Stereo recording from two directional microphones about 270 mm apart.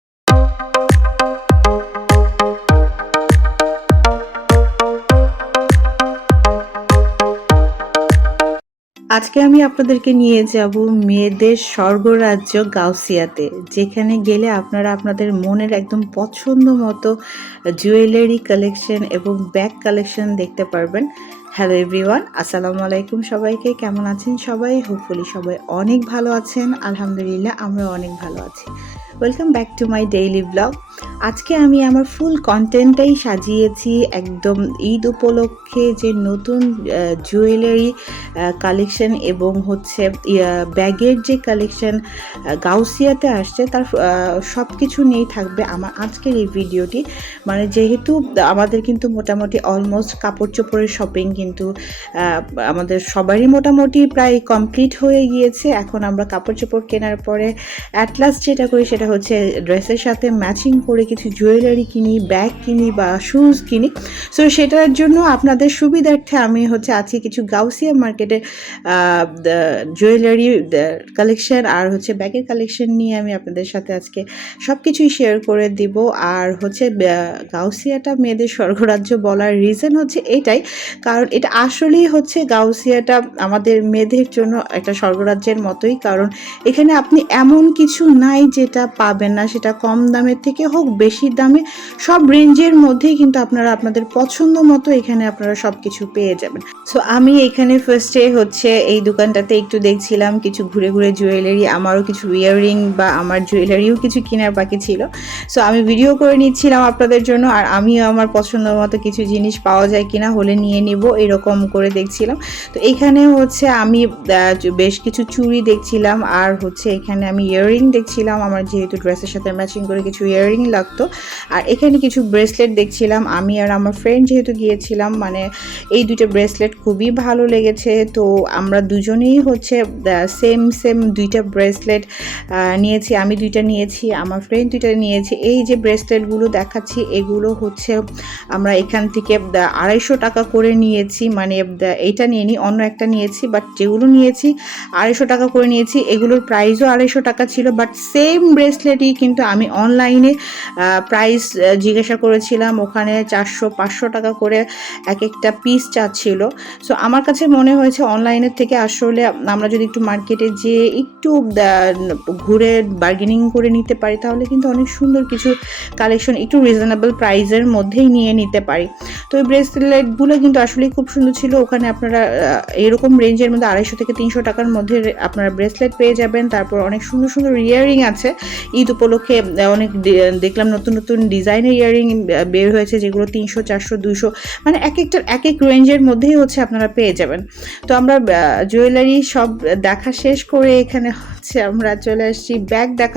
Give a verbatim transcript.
আজকে আমি আপনাদেরকে নিয়ে যাব মেয়েদের স্বর্গরাজ্য গাউসিয়াতে, যেখানে গেলে আপনারা আপনাদের মনের একদম পছন্দ মতো জুয়েলারি কালেকশন এবং ব্যাগ কালেকশন দেখতে পারবেন। হ্যালো এভরিওয়ান, আসসালামু আলাইকুম সবাইকে। কেমন আছেন সবাই? হোপফুলি সবাই অনেক ভালো আছেন। আলহামদুলিল্লাহ, আমরা অনেক ভালো আছি। Welcome back to my daily blog. আজকে আমি আমার ফুল কন্টেন্টটাই সাজিয়েছি একদম ঈদ উপলক্ষে যে নতুন জুয়েলারি কালেকশন এবং হচ্ছে ব্যাগের যে কালেকশন গাউসিয়াতে আসছে তার সব কিছু নিয়েই থাকবে আমার আজকের এই ভিডিওটি। মানে যেহেতু আমাদের কিন্তু মোটামুটি অলমোস্ট কাপড় চোপড়ের শপিং কিন্তু আমাদের সবারই মোটামুটি প্রায় কমপ্লিট হয়ে গিয়েছে। এখন আমরা কাপড় চোপড় কেনার পরে অ্যাট লাস্ট যেটা করি সেটা হচ্ছে ড্রেসের সাথে ম্যাচিং করে কিছু জুয়েলারি কিনি, ব্যাগ কিনি বা শুজ কিনি। সো সেটার জন্য আপনাদের সুবিধার্থে আমি হচ্ছে আজকে কিছু গাউসিয়া মার্কেটে জুয়েলারি কালেকশন আর হচ্ছে ব্যাগের কালেকশন নিয়ে আমি আপনাদের সাথে আজকে সব কিছুই শেয়ার করে দিব। আর হচ্ছে গাউসিয়াটা মেয়েদের স্বর্গরাজ্য বলার রিজন হচ্ছে এটাই, কারণ এটা আসলেই হচ্ছে গাউসিয়াটা আমাদের মেয়েদের জন্য একটা স্বর্গরাজ্যের মতোই। কারণ এখানে আপনি এমন কিছু নাই যেটা পাবেন না, সেটা কম দামের থেকে হোক বেশি দামে, সব রেঞ্জের মধ্যেই কিন্তু আপনারা আপনাদের পছন্দ মতো এখানে আপনারা সব কিছু পেয়ে যাবেন। সো আমি এখানে ফার্স্টে হচ্ছে এই দোকানটাতে একটু দেখছিলাম কিছু ঘুরে ঘুরে জুয়েলারি, আমারও কিছু ইয়াররিং বা আমার জুয়েলারিও কিছু কেনার বাকি ছিল। সো আমি ভিডিও করে নিচ্ছিলাম আপনাদের জন্য, আর আমিও আমার পছন্দ মতো কিছু জিনিস পাওয়া যায় কিনা, হলে নিয়ে নিব এরকম করে দেখছিলাম। তো এইখানে হচ্ছে আমি বেশ কিছু চুড়ি দেখছিলাম, আর হচ্ছে এখানে আমি ইয়াররিং দেখছিলাম, আমার যেহেতু ড্রেসের সাথে ম্যাচিং করে কিছু ইয়াররিং লাগতো। আর এখানে কিছু ব্রেসলেট দেখছিলাম, আমি আর আমার ফ্রেন্ড যেহেতু গিয়েছিলাম, মানে এই দুটো ব্রেসলেট খুবই ভালো লেগেছে। তো আমরা দুজনেই হচ্ছে সেম সেম দুইটা ব্রেসলেট নিয়েছি, আমি দুইটা নিয়েছি, আমার ফ্রেন্ড দুইটা নিয়েছি। এই যে ব্রেসলেটগুলো দেখাচ্ছি এগুলো হচ্ছে আমরা এখান থেকে আড়াইশো টাকা করে নিয়েছি, মানে এইটা নিয়ে নি, অন্য একটা নিয়েছি, বাট যেগুলো নিয়েছি আড়াইশো টাকা করে নিয়েছি। এগুলোর প্রাইসও আড়াইশো টাকা ছিল, বাট সেম ব্রেসলেটই কিন্তু আমি অনলাইনে প্রাইস জিজ্ঞাসা করেছিলাম, ওখানে চারশো পাঁচশো টাকা করে এক একটা পিস চাচ্ছিল। সো আমার কাছে মনে হয়েছে অনলাইনের থেকে আসলে আমরা যদি একটু মার্কেটে যে একটু ঘুরে বার্গেনিং করে নিতে পারি তাহলে কিন্তু অনেক সুন্দর কিছু কালেকশন একটু রিজনেবল প্রাইসের মধ্যেই নিয়ে নিতে পারি। তো এই ব্রেসলেটগুলো কিন্তু আসলে খুব সুন্দর ছিল। ওখানে আপনারা এরকম রেঞ্জের মধ্যে আড়াইশো থেকে তিনশো টাকার মধ্যে আপনারা ব্রেসলেট পেয়ে যাবেন। তারপর অনেক সুন্দর সুন্দর ইয়াররিং আছে। ঈদ উপলক্ষে অনেক দেখলাম নতুন নতুন ডিজাইনের ইয়াররিং বের হয়েছে, যেগুলো তিনশো চারশো দুইশো মানে এক একটা এক এক রেঞ্জের মধ্যেই হচ্ছে আপনারা পেয়ে যাবেন। তো আমরা জুয়েলারি সব দেখা শেষ করে এখানে হচ্ছে আমরা চলে আসছি ব্যাগ দেখা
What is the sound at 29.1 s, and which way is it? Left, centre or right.
A woman's voice, centre.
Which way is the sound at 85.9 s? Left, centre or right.
Centre.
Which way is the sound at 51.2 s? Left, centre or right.
Right.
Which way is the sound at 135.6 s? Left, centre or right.
Centre.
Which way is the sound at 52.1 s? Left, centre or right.
Centre.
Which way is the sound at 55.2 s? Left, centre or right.
Right.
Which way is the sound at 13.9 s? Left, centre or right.
Centre.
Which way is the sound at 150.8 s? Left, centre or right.
Centre.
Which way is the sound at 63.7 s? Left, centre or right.
Right.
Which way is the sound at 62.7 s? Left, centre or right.
Right.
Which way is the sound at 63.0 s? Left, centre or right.
Centre.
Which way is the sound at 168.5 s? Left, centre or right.
Centre.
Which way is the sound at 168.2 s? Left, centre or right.
Right.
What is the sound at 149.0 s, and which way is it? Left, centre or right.
A woman's voice, right.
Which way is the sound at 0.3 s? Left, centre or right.
Centre.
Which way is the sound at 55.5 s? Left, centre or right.
Centre.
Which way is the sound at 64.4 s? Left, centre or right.
Centre.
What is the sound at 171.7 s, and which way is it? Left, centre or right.
Speech, centre.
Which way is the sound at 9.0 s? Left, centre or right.
Centre.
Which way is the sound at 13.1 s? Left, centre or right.
Right.